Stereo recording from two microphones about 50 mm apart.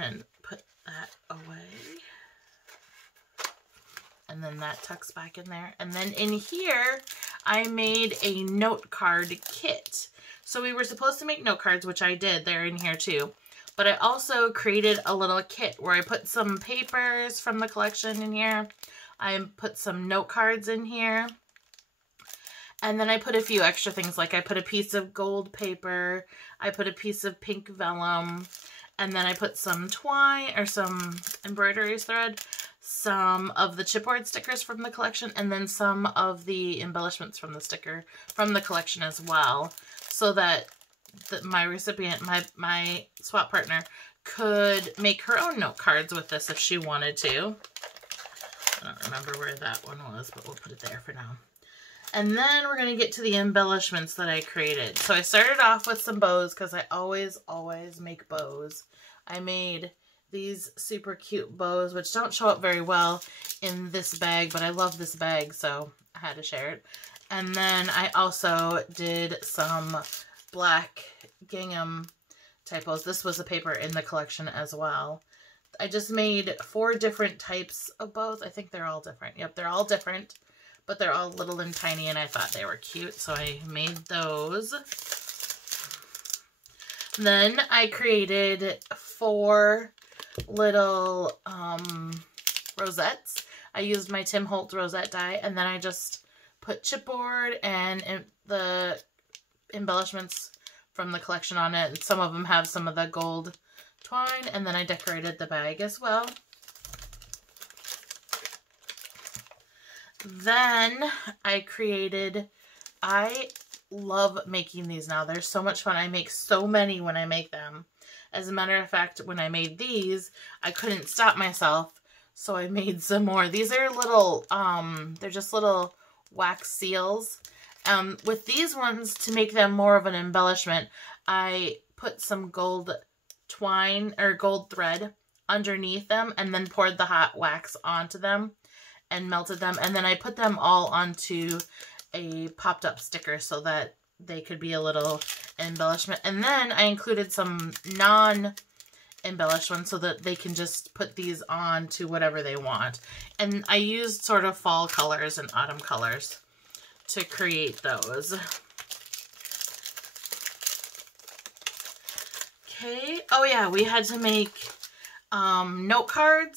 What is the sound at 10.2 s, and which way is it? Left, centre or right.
Speech, left.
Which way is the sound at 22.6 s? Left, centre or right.
Left.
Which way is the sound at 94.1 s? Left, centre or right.
Left.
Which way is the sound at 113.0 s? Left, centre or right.
Left.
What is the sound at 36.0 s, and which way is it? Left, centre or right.
Speech, left.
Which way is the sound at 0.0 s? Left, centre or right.
Centre.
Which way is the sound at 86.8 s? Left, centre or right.
Left.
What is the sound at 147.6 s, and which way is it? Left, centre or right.
Speech, centre.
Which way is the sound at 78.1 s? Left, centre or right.
Left.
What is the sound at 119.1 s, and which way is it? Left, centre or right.
Speech, left.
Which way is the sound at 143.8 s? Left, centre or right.
Left.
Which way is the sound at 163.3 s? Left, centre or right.
Left.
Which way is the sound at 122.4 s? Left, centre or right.
Left.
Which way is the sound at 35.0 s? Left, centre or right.
Left.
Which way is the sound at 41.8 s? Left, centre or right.
Left.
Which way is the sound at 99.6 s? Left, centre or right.
Left.